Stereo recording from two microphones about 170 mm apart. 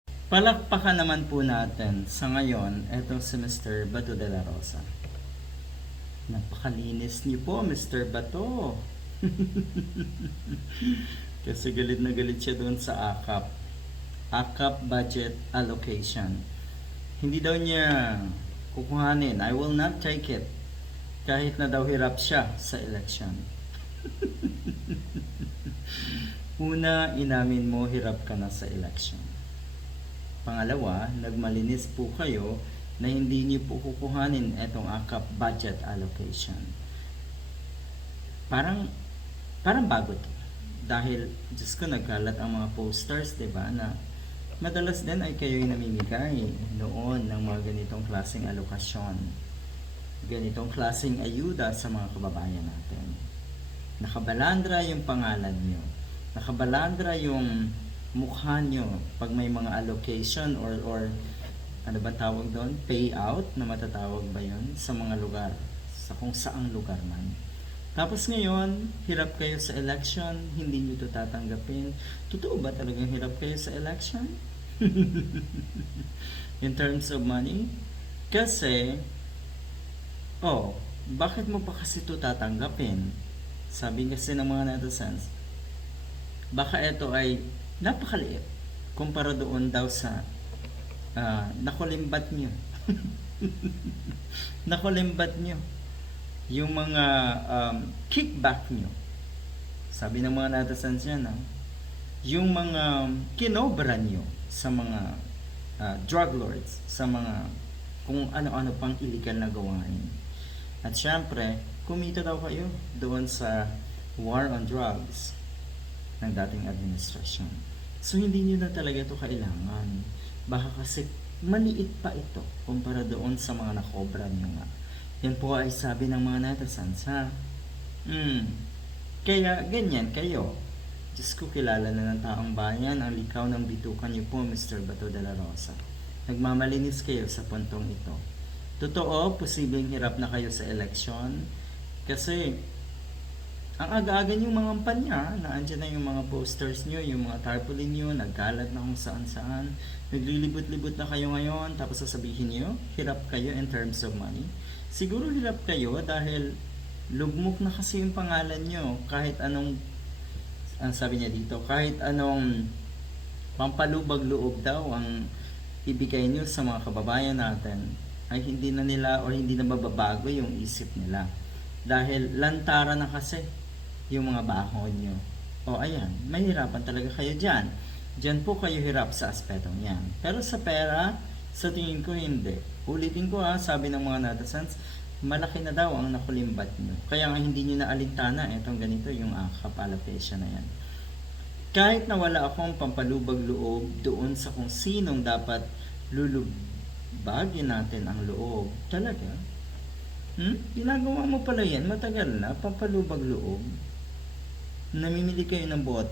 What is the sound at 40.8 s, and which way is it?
Speech, 20° right (ahead or behind).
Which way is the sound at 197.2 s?
25° right (ahead or behind).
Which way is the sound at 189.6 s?
15° right (ahead or behind).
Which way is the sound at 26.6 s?
20° right (ahead or behind).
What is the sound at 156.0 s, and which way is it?
Speech, 25° right (ahead or behind).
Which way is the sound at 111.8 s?
20° right (ahead or behind).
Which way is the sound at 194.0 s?
15° right (ahead or behind).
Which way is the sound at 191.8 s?
25° right (ahead or behind).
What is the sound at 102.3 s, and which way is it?
Speech, 25° right (ahead or behind).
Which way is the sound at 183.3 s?
25° right (ahead or behind).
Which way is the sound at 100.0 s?
20° right (ahead or behind).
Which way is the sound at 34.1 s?
20° right (ahead or behind).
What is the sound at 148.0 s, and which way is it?
Speech, 25° right (ahead or behind).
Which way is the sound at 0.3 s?
25° right (ahead or behind).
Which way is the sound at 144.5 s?
20° right (ahead or behind).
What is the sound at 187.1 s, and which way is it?
Speech, 25° right (ahead or behind).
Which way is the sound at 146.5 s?
35° right (ahead or behind).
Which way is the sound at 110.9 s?
35° right (ahead or behind).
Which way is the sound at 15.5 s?
15° right (ahead or behind).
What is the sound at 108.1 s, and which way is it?
Speech, 25° right (ahead or behind).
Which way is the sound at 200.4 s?
20° right (ahead or behind).